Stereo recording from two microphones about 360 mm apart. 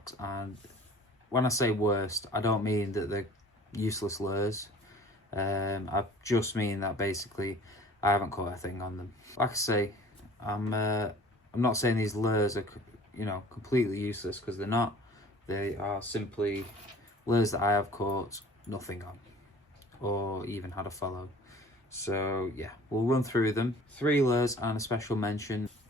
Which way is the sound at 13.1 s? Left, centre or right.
Centre.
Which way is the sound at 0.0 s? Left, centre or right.
Centre.